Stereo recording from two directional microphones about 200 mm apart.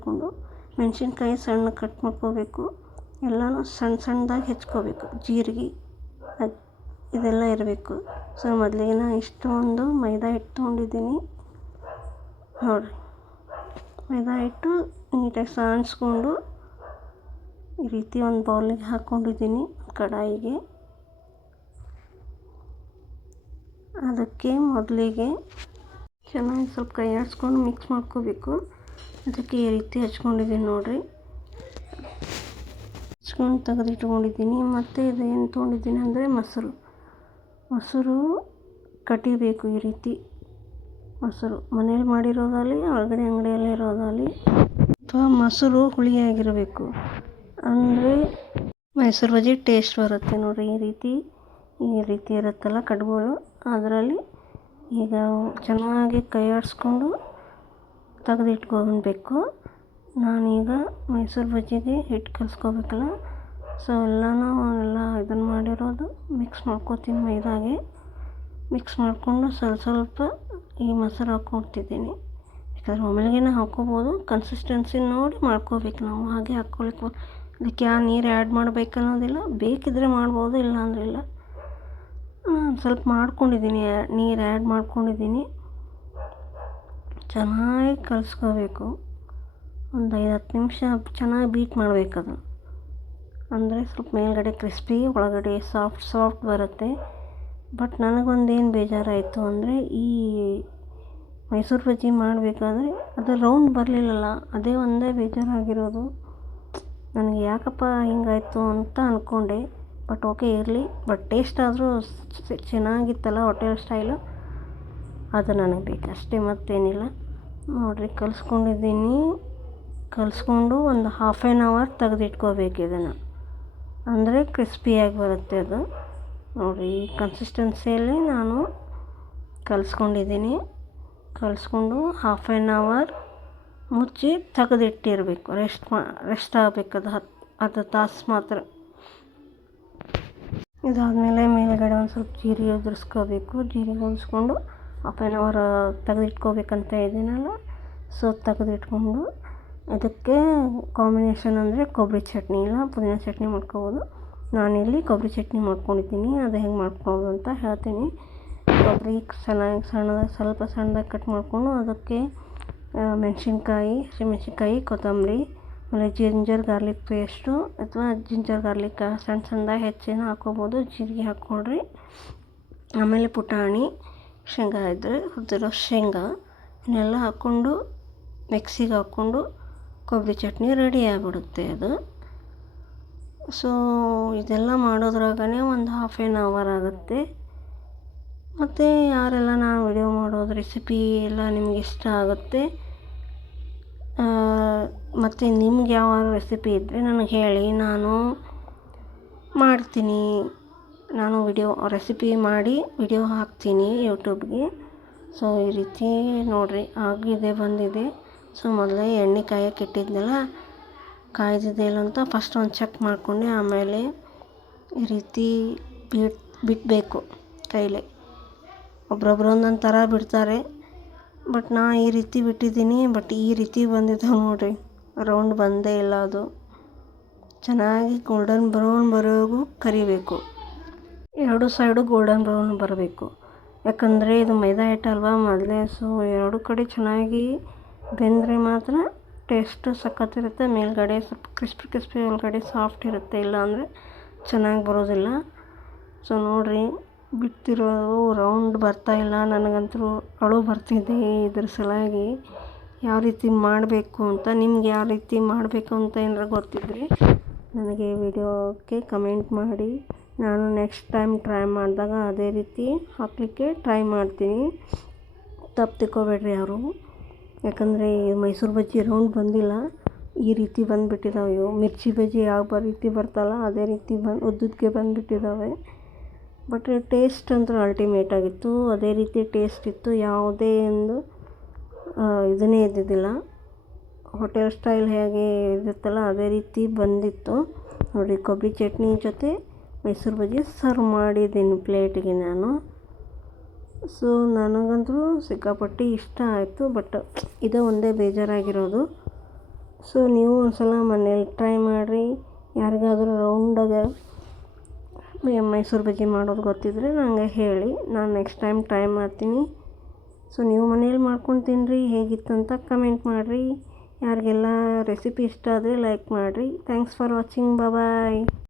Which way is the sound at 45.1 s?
25° left (ahead or behind).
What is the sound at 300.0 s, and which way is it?
A woman's voice, 5° left (ahead or behind).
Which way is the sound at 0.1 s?
15° left (ahead or behind).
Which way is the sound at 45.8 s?
15° left (ahead or behind).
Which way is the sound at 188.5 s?
15° left (ahead or behind).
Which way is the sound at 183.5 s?
15° left (ahead or behind).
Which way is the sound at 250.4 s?
10° left (ahead or behind).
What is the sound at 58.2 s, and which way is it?
Speech, 10° left (ahead or behind).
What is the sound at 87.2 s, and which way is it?
Speech, 10° left (ahead or behind).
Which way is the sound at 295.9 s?
10° left (ahead or behind).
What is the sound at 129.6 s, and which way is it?
A woman's voice, 10° left (ahead or behind).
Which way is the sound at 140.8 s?
15° left (ahead or behind).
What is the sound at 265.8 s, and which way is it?
Speech, 10° left (ahead or behind).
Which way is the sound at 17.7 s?
5° left (ahead or behind).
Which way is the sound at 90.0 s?
10° left (ahead or behind).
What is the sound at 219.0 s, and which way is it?
Speech, 15° left (ahead or behind).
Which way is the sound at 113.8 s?
10° left (ahead or behind).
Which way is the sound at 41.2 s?
10° left (ahead or behind).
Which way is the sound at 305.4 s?
5° left (ahead or behind).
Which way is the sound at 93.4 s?
10° left (ahead or behind).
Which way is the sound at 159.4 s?
5° left (ahead or behind).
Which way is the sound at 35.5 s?
10° left (ahead or behind).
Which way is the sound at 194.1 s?
15° left (ahead or behind).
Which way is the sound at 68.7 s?
15° left (ahead or behind).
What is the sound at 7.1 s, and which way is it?
Speech, 5° left (ahead or behind).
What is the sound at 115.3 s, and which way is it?
A woman's voice, 10° left (ahead or behind).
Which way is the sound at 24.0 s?
5° left (ahead or behind).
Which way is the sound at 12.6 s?
5° left (ahead or behind).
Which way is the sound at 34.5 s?
10° left (ahead or behind).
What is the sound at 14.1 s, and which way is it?
Speech, 5° left (ahead or behind).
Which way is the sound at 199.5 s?
15° left (ahead or behind).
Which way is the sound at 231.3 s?
10° left (ahead or behind).